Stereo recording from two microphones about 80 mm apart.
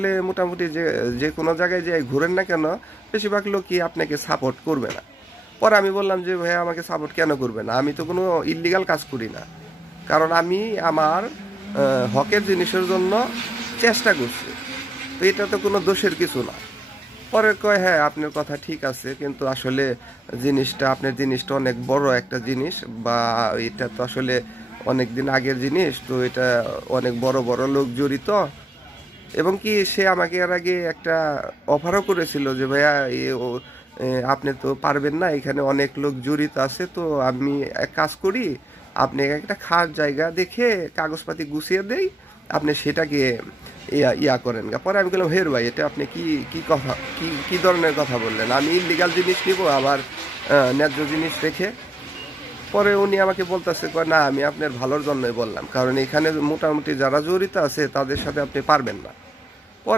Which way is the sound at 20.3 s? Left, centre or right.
Left.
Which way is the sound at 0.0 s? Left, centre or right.
Left.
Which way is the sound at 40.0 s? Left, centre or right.
Left.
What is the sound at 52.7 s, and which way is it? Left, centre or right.
A man's voice, left.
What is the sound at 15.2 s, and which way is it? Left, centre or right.
Speech, left.